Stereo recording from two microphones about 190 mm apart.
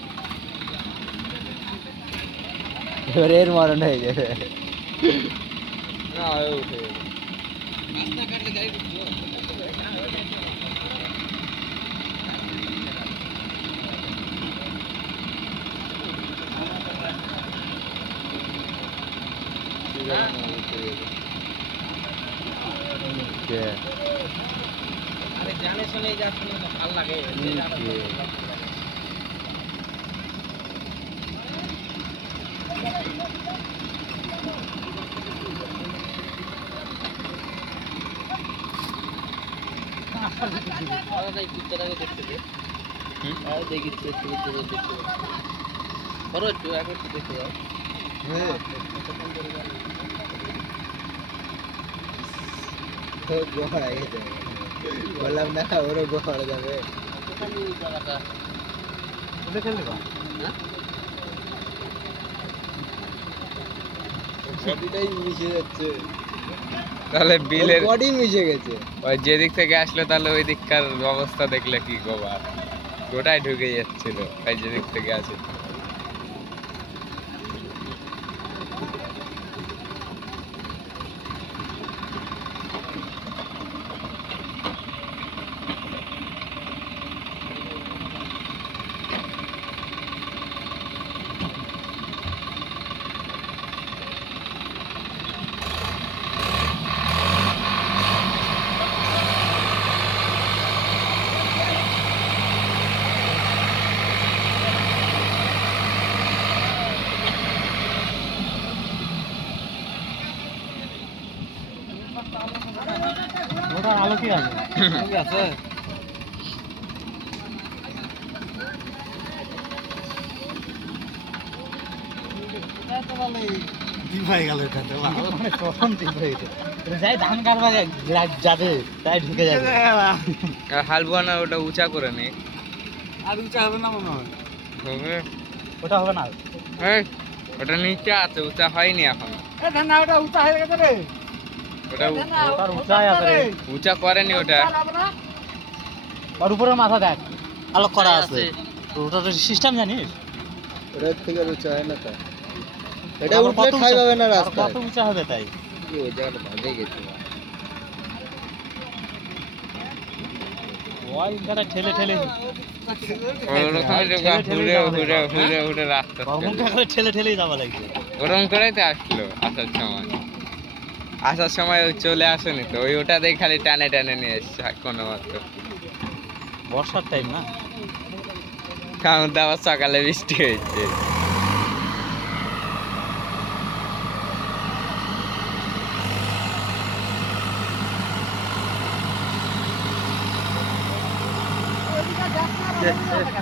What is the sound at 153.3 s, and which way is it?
Speech, 20° right (ahead or behind).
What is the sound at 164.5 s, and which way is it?
Speech, 10° right (ahead or behind).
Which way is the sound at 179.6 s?
5° left (ahead or behind).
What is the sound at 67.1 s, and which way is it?
Speech, 25° left (ahead or behind).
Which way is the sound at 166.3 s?
35° right (ahead or behind).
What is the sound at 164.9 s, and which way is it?
Speech, 10° left (ahead or behind).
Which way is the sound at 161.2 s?
30° right (ahead or behind).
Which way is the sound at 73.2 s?
10° left (ahead or behind).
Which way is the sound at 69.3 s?
10° left (ahead or behind).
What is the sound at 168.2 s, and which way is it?
Speech, 10° left (ahead or behind).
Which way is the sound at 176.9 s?
40° right (ahead or behind).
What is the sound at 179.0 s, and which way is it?
Speech, 25° left (ahead or behind).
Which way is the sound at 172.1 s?
Centre (ahead or behind).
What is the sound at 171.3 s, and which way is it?
Speech, 15° left (ahead or behind).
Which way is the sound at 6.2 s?
30° left (ahead or behind).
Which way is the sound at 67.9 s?
35° right (ahead or behind).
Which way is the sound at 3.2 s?
20° right (ahead or behind).